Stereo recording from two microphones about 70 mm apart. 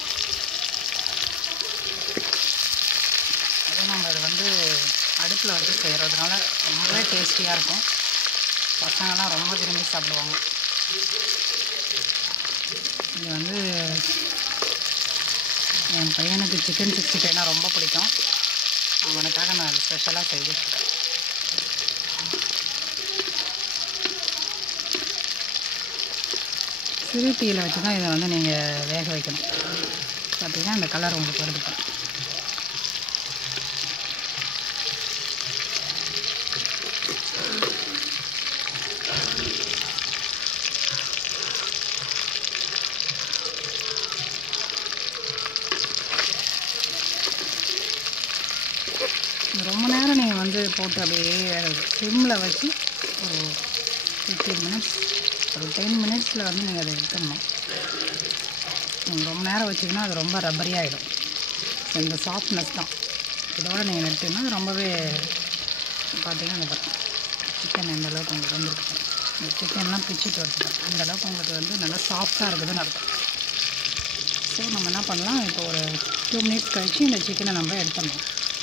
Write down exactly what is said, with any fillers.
அதே நம்ம அது வந்து அடுப்பில் வச்சு செய்கிறதுனால ரொம்பவே டேஸ்டியாக இருக்கும். பசங்கள்லாம் ரொம்ப விரும்பி சாப்பிடுவாங்க. இது வந்து என் பையனுக்கு சிக்கன் சிக்ஸ்டி ஃபைவ்னா ரொம்ப பிடிக்கும். அவனுக்காக நான் அது ஸ்பெஷலாக செய்துருக்கேன். சிறு தீயில் வச்சு தான் இதை வந்து நீங்கள் வேக வைக்கணும். பார்த்திங்கன்னா இந்த கலர் உங்களுக்கு வருது. ரொம்ப நேரம் நீங்கள் வந்து போட்டு அப்படியே சிம்மில் வச்சு ஒரு ஃபிஃப்டீன் மினிட்ஸ் ஒரு டென் மினிட்ஸில் வந்து நீங்கள் அதை எடுத்துடணும். நீங்கள் ரொம்ப நேரம் வச்சிங்கன்னா அது ரொம்ப ரப்பரியாகிடும். இந்த சாஃப்ட்னஸ் தான் இதோடு நீங்கள் எடுத்திங்கன்னா அது ரொம்பவே பார்த்திங்கன்னா அந்த சிக்கன் எந்த அளவுக்கு உங்களுக்கு வந்துருக்கு. இந்த சிக்கன்லாம் பிச்சுட்டு வருது அந்தளவுக்கு உங்களுக்கு வந்து நல்லா சாஃப்டாக இருக்குதுன்னு அர்த்தம். ஸோ நம்ம என்ன பண்ணலாம், இப்போ ஒரு டூ மினிட்ஸ் கழித்து இந்த சிக்கனை நம்ம எடுத்துடணும்.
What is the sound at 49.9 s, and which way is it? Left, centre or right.
Frying, centre.